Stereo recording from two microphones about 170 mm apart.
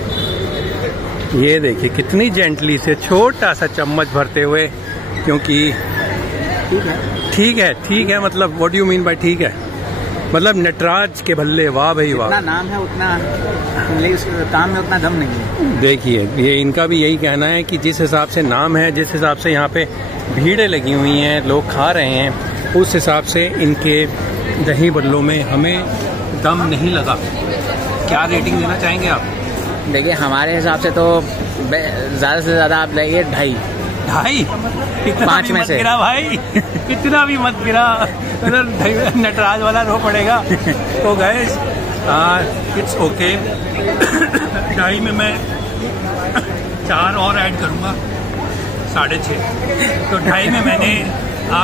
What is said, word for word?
ये देखिए कितनी जेंटली से छोटा सा चम्मच भरते हुए, क्योंकि ठीक है ठीक है ठीक है मतलब what do you mean by ठीक है? मतलब नटराज के भल्ले, वाह भाई वाह। नाम है उतना काम में उतना दम नहीं है। देखिए ये इनका भी यही कहना है कि जिस हिसाब से नाम है, जिस हिसाब से यहाँ पे भीड़ें लगी हुई हैं, लोग खा रहे हैं, उस हिसाब से इनके दही बल्लों में हमें दम नहीं लगा। क्या रेटिंग देना चाहेंगे आप? देखिए हमारे हिसाब से तो ज़्यादा से ज़्यादा आप लाइए ढाई ढाई पाँच में से गिरा भाई कितना भी मत गिरा, उधर नटराज वाला रो पड़ेगा। तो गाइस इट्स ओके, ढाई में मैं चार और ऐड करूँगा, साढ़े छः। तो ढाई में मैंने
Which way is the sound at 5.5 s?
70° right (ahead or behind).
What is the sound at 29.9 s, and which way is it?
Speech, 25° right (ahead or behind).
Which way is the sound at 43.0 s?
Centre (ahead or behind).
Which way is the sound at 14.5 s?
15° right (ahead or behind).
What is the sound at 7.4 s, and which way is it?
Speech, 10° right (ahead or behind).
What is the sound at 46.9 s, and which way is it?
A man's voice, 5° right (ahead or behind).